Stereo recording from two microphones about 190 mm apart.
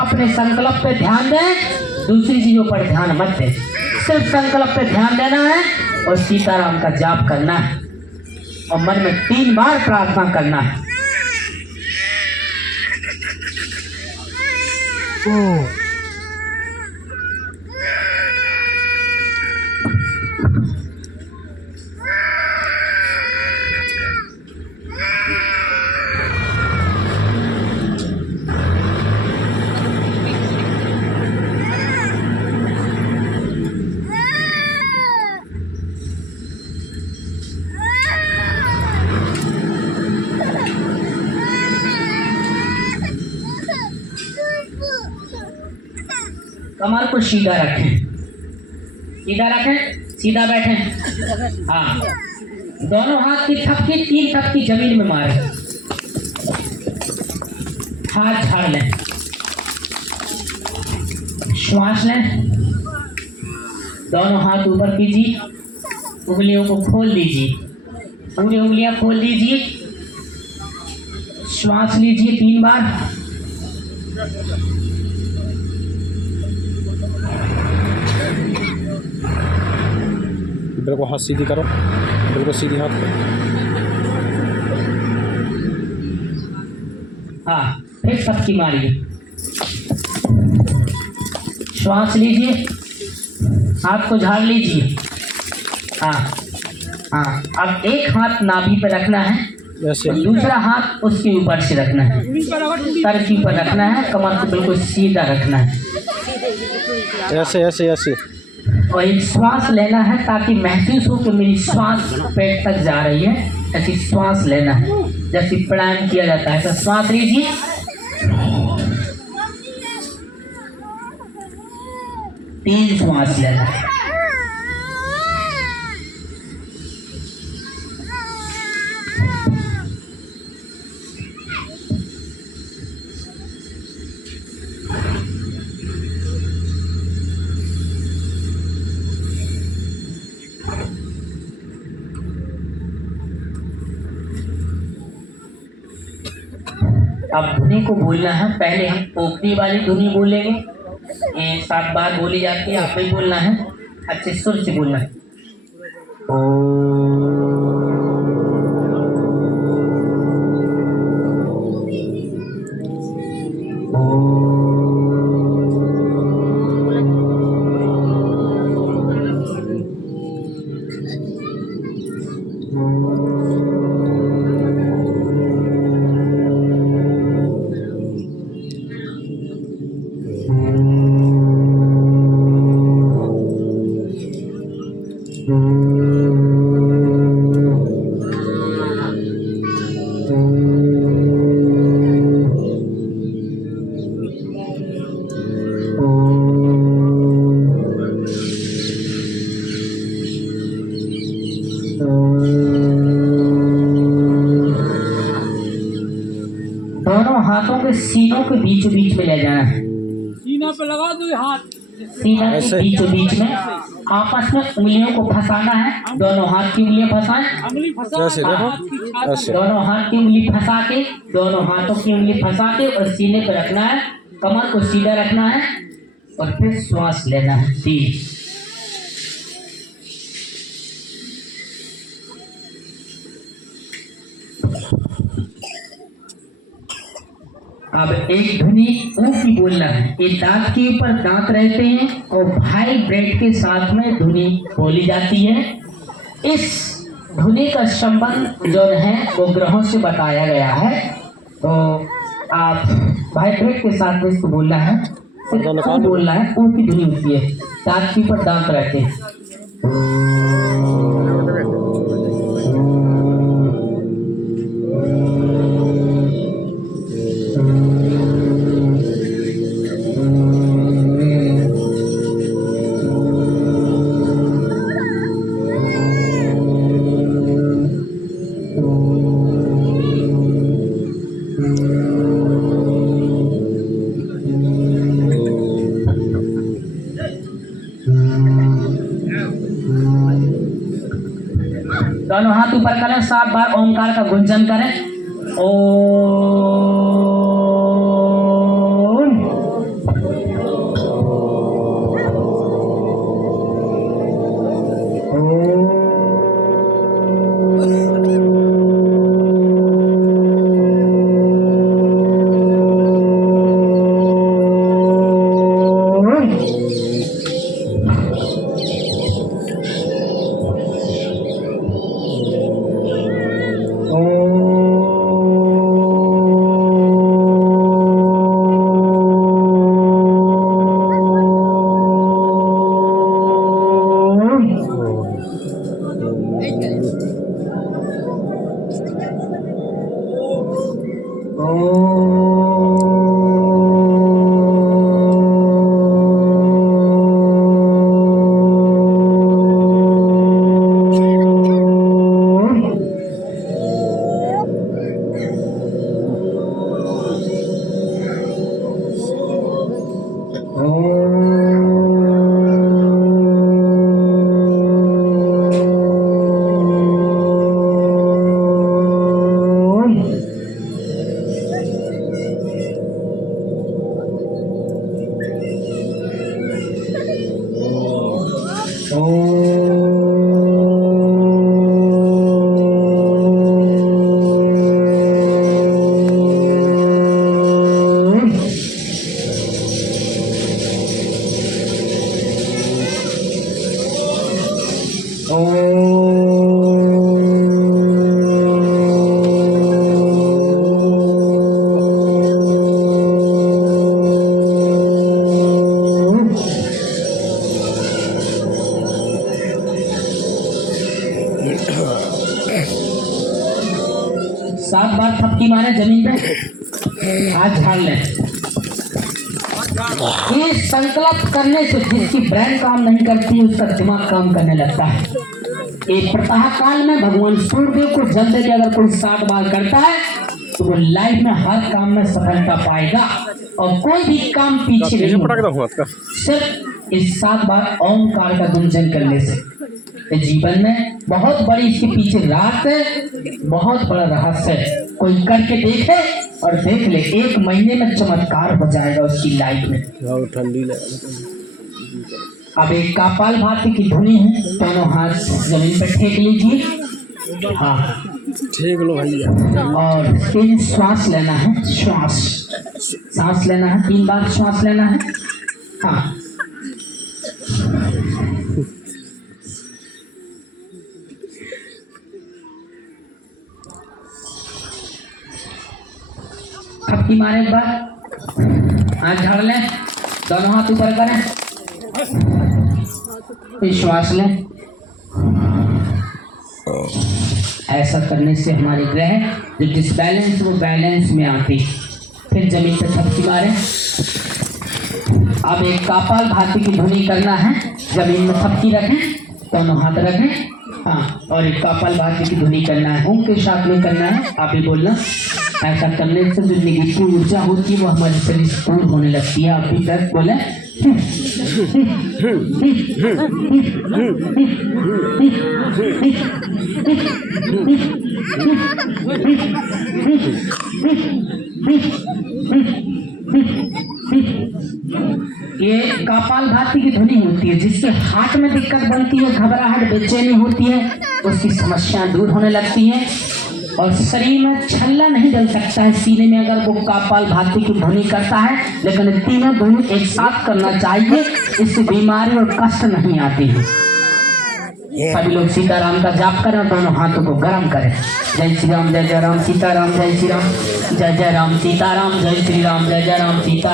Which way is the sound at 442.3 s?
40° left (ahead or behind).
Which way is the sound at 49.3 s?
40° right (ahead or behind).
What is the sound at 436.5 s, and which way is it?
A man's voice, 40° left (ahead or behind).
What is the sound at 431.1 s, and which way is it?
Speech, 40° left (ahead or behind).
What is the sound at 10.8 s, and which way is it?
Baby cry, 55° right (ahead or behind).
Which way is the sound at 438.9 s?
45° left (ahead or behind).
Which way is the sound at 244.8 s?
40° left (ahead or behind).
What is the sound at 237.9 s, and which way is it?
A woman's voice, 65° left (ahead or behind).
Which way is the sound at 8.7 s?
10° right (ahead or behind).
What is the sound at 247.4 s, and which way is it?
A man's voice, 25° left (ahead or behind).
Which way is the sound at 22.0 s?
60° right (ahead or behind).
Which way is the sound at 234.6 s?
65° left (ahead or behind).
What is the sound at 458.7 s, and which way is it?
Speech, 15° right (ahead or behind).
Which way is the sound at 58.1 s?
45° right (ahead or behind).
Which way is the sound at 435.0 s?
5° right (ahead or behind).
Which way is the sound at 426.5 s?
45° left (ahead or behind).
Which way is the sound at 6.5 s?
10° right (ahead or behind).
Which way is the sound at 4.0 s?
Centre (ahead or behind).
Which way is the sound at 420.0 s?
Centre (ahead or behind).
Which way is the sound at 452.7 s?
35° left (ahead or behind).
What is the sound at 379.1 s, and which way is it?
Music, 45° right (ahead or behind).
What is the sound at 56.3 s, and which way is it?
Music, 35° right (ahead or behind).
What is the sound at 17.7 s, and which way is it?
Baby cry, 60° right (ahead or behind).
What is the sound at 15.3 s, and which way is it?
Speech, 20° left (ahead or behind).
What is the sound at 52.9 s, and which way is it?
Speech, 50° right (ahead or behind).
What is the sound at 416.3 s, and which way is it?
A man's voice, 50° left (ahead or behind).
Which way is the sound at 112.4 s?
5° left (ahead or behind).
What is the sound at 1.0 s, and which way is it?
Speech, 20° left (ahead or behind).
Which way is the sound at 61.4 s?
45° left (ahead or behind).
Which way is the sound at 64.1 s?
50° left (ahead or behind).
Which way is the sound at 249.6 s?
25° left (ahead or behind).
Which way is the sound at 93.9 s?
10° right (ahead or behind).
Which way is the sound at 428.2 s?
40° left (ahead or behind).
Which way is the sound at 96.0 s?
Centre (ahead or behind).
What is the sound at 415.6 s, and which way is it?
A man's voice, 45° right (ahead or behind).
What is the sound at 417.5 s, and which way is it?
A man's voice, 45° right (ahead or behind).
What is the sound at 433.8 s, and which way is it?
A man's voice, 45° left (ahead or behind).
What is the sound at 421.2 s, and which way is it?
Speech, 30° left (ahead or behind).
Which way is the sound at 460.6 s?
35° left (ahead or behind).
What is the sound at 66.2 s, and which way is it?
Speech, 40° left (ahead or behind).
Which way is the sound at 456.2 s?
35° left (ahead or behind).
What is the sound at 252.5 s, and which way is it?
A man's voice, 25° left (ahead or behind).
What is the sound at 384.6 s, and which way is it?
Music, 45° right (ahead or behind).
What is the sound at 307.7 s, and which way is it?
Music, 60° left (ahead or behind).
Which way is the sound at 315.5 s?
5° left (ahead or behind).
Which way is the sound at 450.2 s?
20° right (ahead or behind).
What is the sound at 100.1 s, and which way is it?
A man's voice, 5° right (ahead or behind).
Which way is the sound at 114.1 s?
Centre (ahead or behind).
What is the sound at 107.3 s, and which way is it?
A man's voice, centre (ahead or behind).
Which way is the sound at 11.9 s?
60° right (ahead or behind).